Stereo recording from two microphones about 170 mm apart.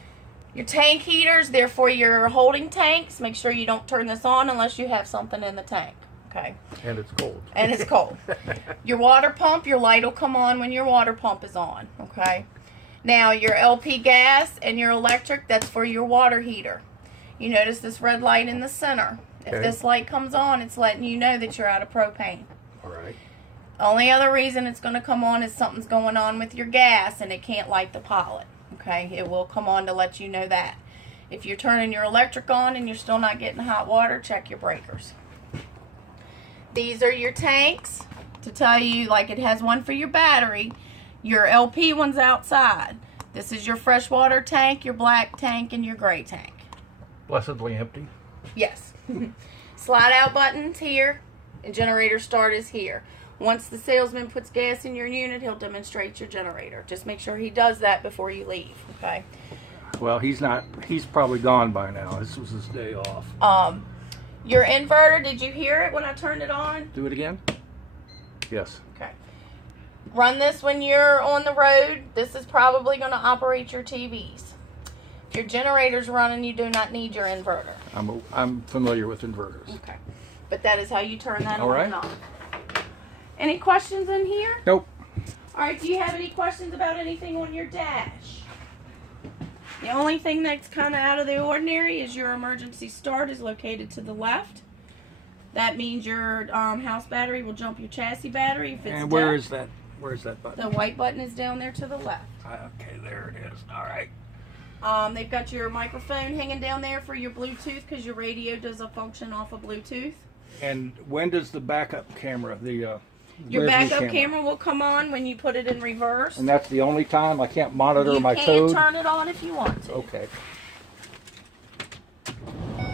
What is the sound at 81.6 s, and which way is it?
A woman's voice, 35° right (ahead or behind).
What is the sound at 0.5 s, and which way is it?
A woman's voice, 50° right (ahead or behind).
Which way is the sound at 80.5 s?
50° right (ahead or behind).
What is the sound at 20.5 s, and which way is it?
A woman's voice, 50° right (ahead or behind).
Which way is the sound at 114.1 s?
55° right (ahead or behind).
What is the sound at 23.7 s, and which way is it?
A woman's voice, 50° right (ahead or behind).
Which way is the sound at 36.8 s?
60° right (ahead or behind).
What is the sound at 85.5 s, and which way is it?
A woman's voice, 50° left (ahead or behind).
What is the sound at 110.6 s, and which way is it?
Speech, 20° right (ahead or behind).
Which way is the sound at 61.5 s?
20° right (ahead or behind).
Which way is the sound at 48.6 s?
60° right (ahead or behind).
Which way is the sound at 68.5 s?
20° right (ahead or behind).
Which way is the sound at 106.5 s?
15° right (ahead or behind).